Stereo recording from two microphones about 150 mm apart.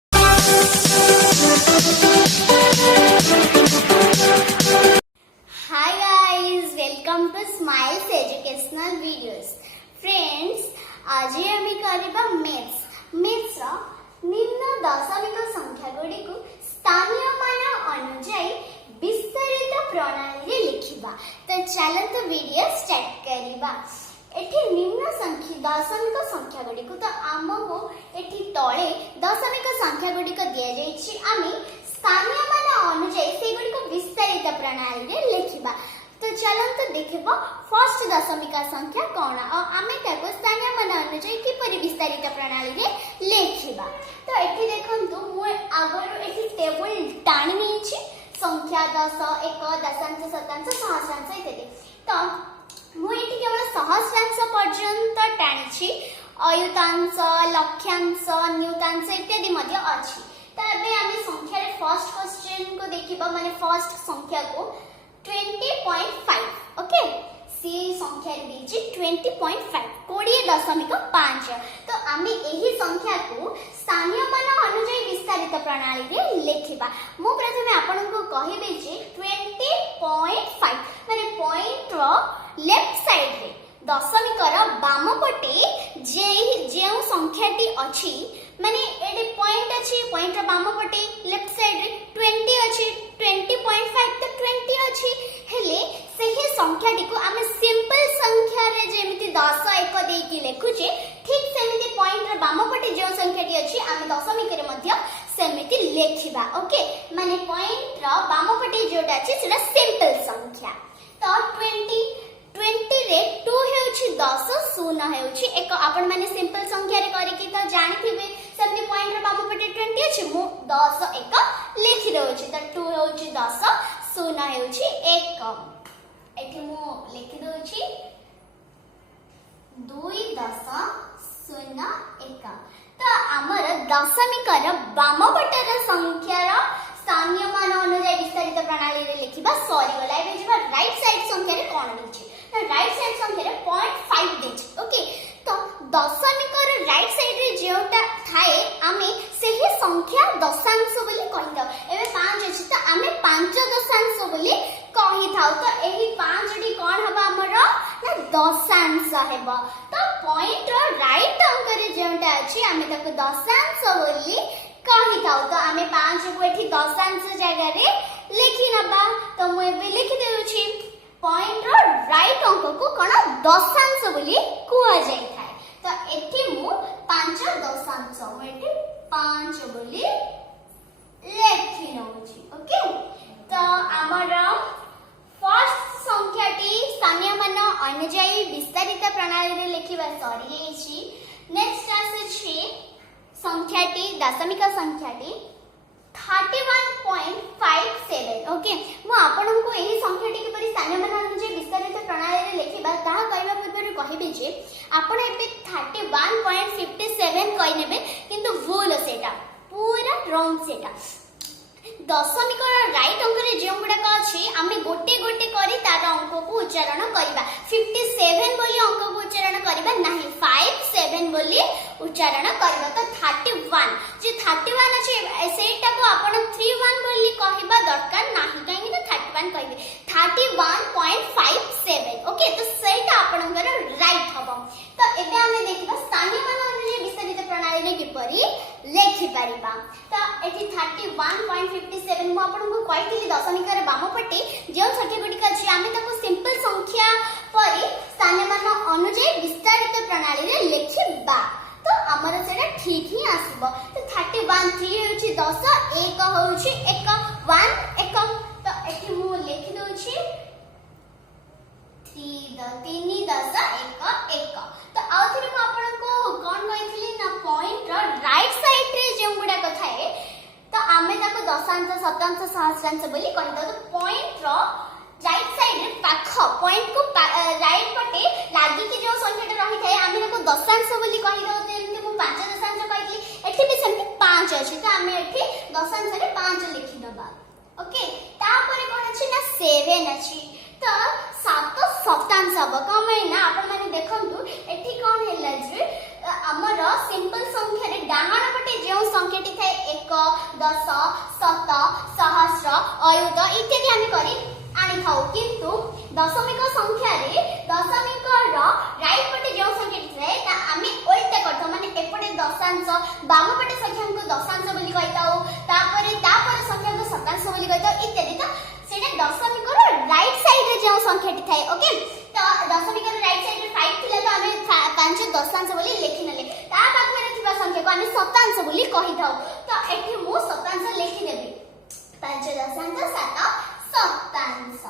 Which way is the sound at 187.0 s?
25° left (ahead or behind).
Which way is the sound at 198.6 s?
20° right (ahead or behind).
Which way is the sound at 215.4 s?
10° right (ahead or behind).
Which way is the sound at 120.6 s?
10° right (ahead or behind).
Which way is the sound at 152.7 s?
20° right (ahead or behind).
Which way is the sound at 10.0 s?
15° right (ahead or behind).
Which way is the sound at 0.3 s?
Centre (ahead or behind).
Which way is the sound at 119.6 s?
10° right (ahead or behind).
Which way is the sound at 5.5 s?
15° right (ahead or behind).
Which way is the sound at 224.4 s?
15° right (ahead or behind).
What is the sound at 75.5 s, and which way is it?
A child's voice, 15° right (ahead or behind).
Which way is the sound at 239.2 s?
20° right (ahead or behind).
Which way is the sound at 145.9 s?
20° right (ahead or behind).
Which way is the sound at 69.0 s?
10° right (ahead or behind).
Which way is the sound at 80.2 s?
20° right (ahead or behind).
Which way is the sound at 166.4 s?
15° right (ahead or behind).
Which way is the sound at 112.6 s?
20° right (ahead or behind).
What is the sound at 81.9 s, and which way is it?
A woman's voice, 20° right (ahead or behind).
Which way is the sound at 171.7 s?
10° left (ahead or behind).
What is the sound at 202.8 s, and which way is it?
A child's voice, 20° right (ahead or behind).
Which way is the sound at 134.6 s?
10° right (ahead or behind).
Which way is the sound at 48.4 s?
20° right (ahead or behind).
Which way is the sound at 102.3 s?
15° right (ahead or behind).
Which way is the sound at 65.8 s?
15° right (ahead or behind).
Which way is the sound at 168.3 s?
20° right (ahead or behind).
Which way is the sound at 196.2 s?
Centre (ahead or behind).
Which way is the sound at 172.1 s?
20° left (ahead or behind).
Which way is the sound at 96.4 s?
15° right (ahead or behind).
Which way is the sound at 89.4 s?
15° right (ahead or behind).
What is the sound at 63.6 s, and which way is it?
Child singing, 15° right (ahead or behind).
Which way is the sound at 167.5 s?
15° right (ahead or behind).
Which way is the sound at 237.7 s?
20° right (ahead or behind).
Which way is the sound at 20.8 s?
20° right (ahead or behind).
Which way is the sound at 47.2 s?
25° right (ahead or behind).